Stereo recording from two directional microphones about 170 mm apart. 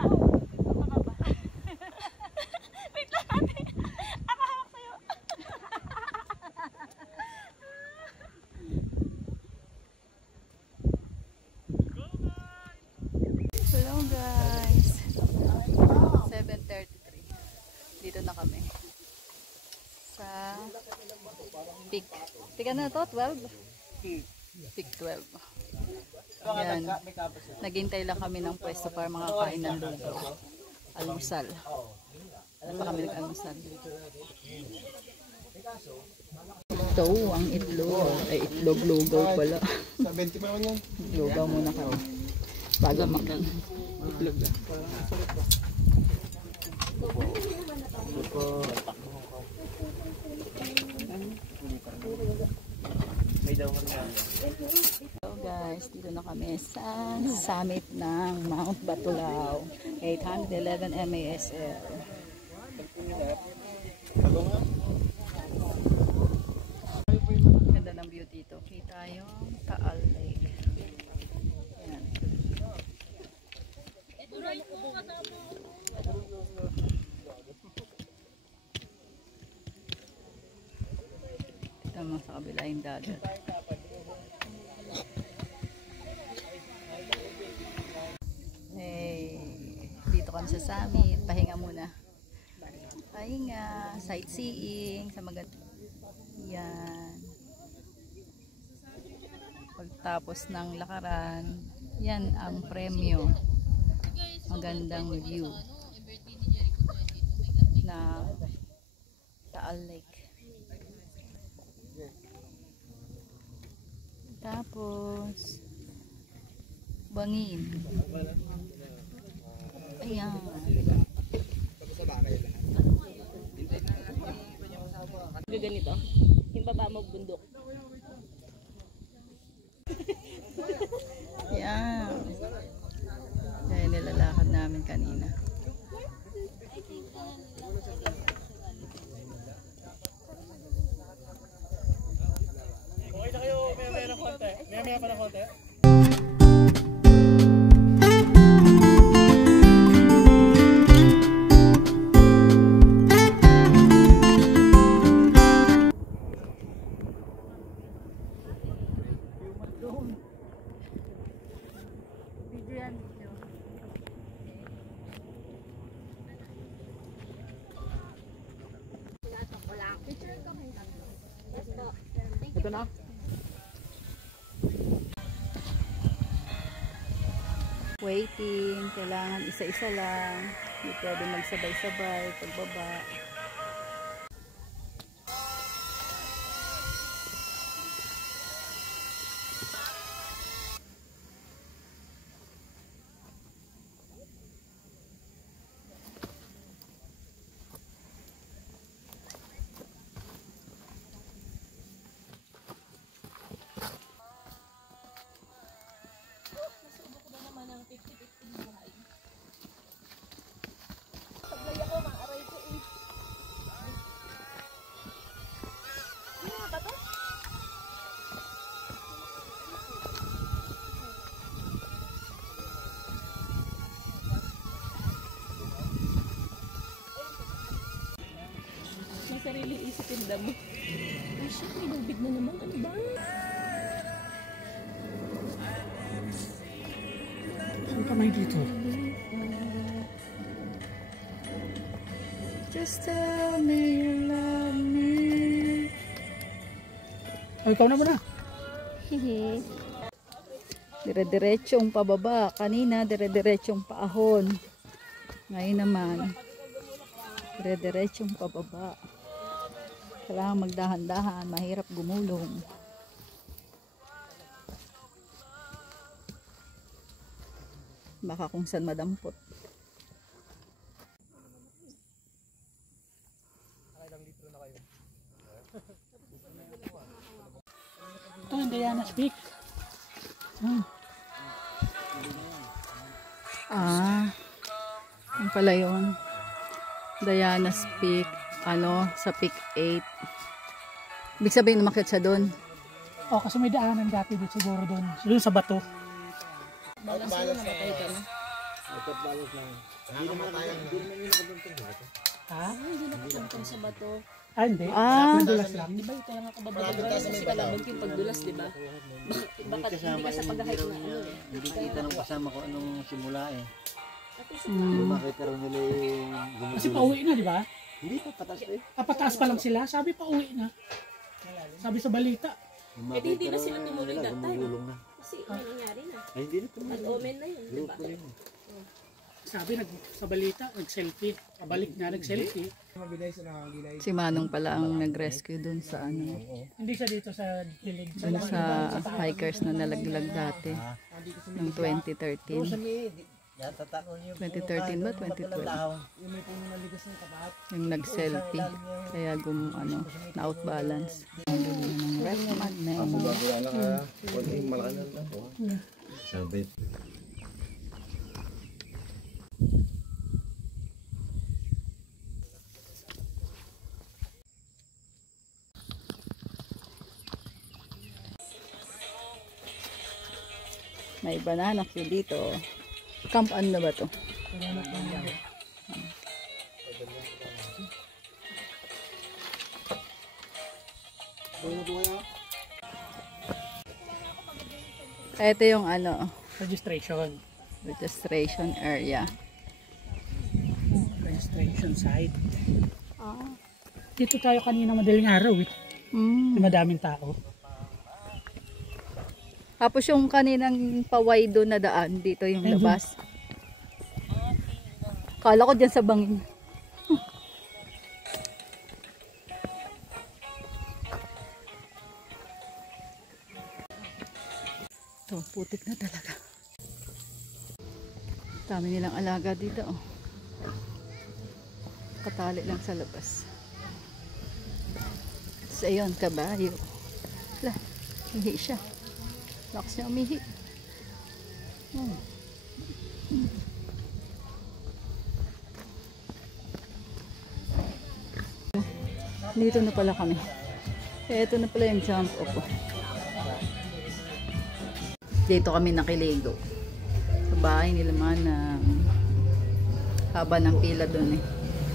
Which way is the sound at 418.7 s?
5° right (ahead or behind).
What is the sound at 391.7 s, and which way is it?
Speech, 55° right (ahead or behind).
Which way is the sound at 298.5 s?
Centre (ahead or behind).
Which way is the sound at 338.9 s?
10° right (ahead or behind).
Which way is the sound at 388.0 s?
5° left (ahead or behind).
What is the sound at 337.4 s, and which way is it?
Speech, 15° right (ahead or behind).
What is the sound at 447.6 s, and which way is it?
Speech, 5° left (ahead or behind).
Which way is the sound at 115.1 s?
10° left (ahead or behind).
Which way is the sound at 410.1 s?
35° right (ahead or behind).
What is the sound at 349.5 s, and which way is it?
Speech, 10° right (ahead or behind).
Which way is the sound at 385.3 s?
5° left (ahead or behind).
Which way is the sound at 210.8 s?
5° left (ahead or behind).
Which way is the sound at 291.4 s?
20° left (ahead or behind).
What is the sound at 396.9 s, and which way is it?
Speech, 35° left (ahead or behind).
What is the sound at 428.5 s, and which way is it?
Speech, 5° right (ahead or behind).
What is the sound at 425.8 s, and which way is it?
Speech, centre (ahead or behind).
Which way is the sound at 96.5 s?
15° right (ahead or behind).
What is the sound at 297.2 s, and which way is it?
Speech, 55° left (ahead or behind).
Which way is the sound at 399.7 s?
10° left (ahead or behind).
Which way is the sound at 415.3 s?
5° left (ahead or behind).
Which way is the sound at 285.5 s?
10° left (ahead or behind).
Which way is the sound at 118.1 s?
50° left (ahead or behind).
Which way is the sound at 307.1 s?
80° left.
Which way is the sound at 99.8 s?
Centre (ahead or behind).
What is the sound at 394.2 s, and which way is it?
Speech, 50° left (ahead or behind).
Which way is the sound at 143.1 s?
60° right (ahead or behind).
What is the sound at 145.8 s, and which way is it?
Music, centre (ahead or behind).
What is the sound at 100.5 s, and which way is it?
Speech, centre (ahead or behind).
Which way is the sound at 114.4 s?
5° left (ahead or behind).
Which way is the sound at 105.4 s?
50° left (ahead or behind).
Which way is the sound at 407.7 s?
60° right (ahead or behind).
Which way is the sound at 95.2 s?
5° right (ahead or behind).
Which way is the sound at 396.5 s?
55° left (ahead or behind).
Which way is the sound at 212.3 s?
20° left (ahead or behind).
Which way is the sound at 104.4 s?
5° left (ahead or behind).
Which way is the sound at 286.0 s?
15° left (ahead or behind).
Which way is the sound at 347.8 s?
5° left (ahead or behind).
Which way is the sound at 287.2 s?
10° left (ahead or behind).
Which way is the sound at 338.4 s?
5° left (ahead or behind).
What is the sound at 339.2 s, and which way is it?
Speech, 5° left (ahead or behind).